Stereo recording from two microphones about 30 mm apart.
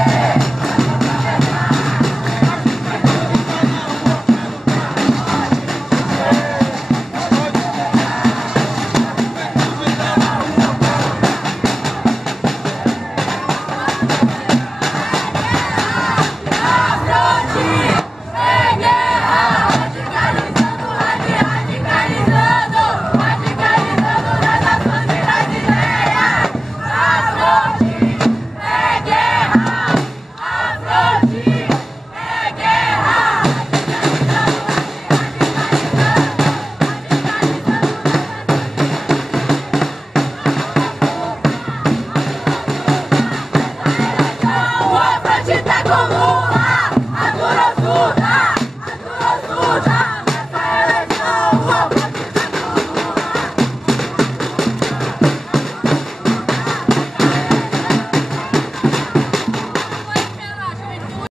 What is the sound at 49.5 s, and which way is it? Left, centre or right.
Battle cry, centre.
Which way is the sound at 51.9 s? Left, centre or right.
Centre.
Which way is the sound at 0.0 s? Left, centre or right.
Centre.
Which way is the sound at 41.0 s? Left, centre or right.
Centre.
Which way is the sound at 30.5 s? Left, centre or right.
Centre.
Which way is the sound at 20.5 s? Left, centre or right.
Centre.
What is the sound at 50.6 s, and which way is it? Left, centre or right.
Music, left.